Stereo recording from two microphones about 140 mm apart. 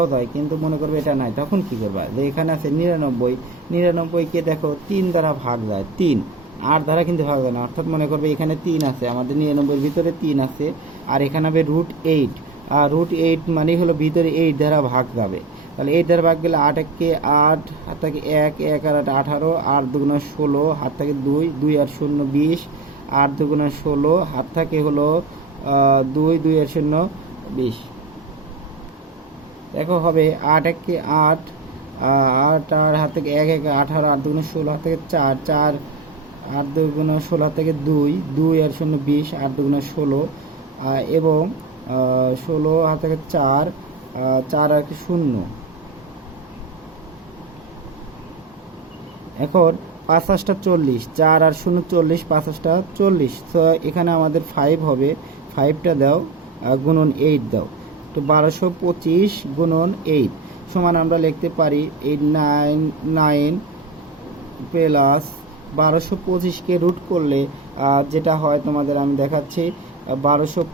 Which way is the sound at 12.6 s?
60° right (ahead or behind).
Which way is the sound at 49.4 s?
60° right (ahead or behind).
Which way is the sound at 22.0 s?
65° right (ahead or behind).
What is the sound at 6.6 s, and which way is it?
A man's voice, 60° right (ahead or behind).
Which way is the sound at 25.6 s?
75° right (ahead or behind).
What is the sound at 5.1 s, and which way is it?
Speech, 50° right (ahead or behind).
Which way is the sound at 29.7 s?
50° right (ahead or behind).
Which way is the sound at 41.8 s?
90° right.